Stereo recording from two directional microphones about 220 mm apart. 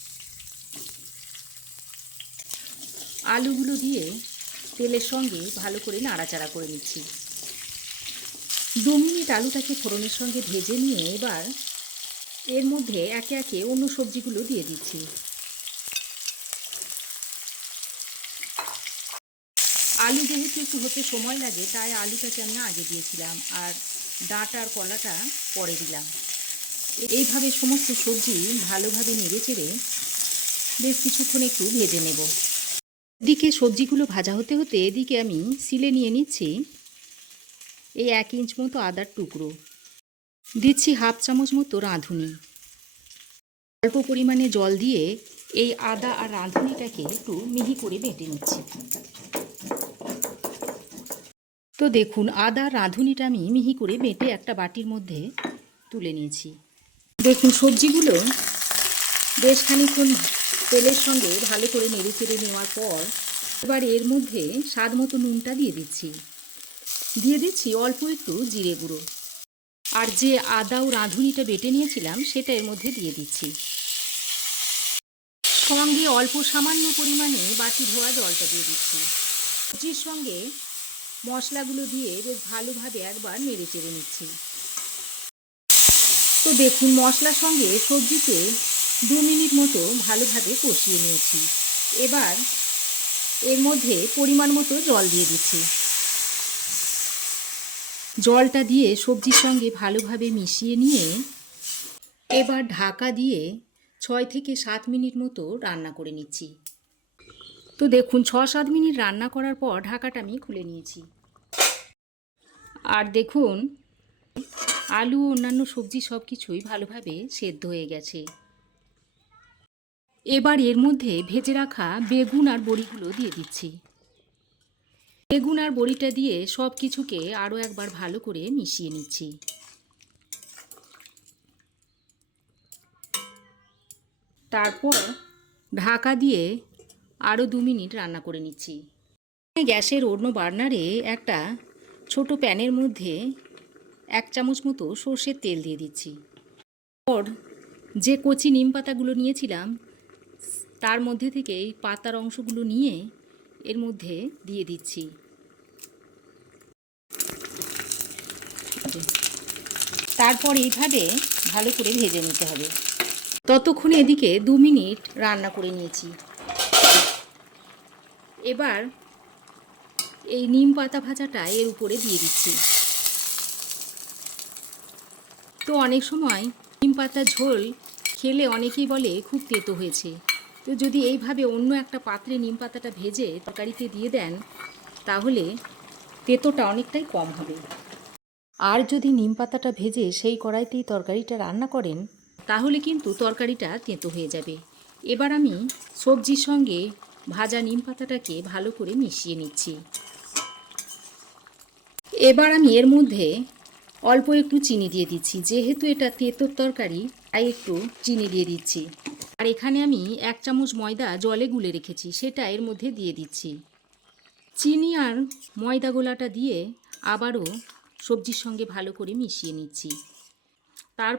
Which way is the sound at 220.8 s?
50° right (ahead or behind).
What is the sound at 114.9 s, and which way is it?
Speech, 45° right (ahead or behind).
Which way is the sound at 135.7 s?
45° right (ahead or behind).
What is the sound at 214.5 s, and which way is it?
Speech, 50° right (ahead or behind).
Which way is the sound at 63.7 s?
40° right (ahead or behind).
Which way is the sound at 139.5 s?
30° right (ahead or behind).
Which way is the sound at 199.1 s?
45° right (ahead or behind).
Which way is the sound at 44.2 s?
40° right (ahead or behind).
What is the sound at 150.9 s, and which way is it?
Speech, 35° right (ahead or behind).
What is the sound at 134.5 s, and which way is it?
Speech, 50° right (ahead or behind).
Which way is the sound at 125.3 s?
45° right (ahead or behind).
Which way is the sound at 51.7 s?
40° right (ahead or behind).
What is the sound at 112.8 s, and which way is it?
Speech, 50° right (ahead or behind).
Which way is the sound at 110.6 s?
50° right (ahead or behind).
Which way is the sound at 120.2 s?
45° right (ahead or behind).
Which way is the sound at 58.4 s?
10° left (ahead or behind).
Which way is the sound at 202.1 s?
35° right (ahead or behind).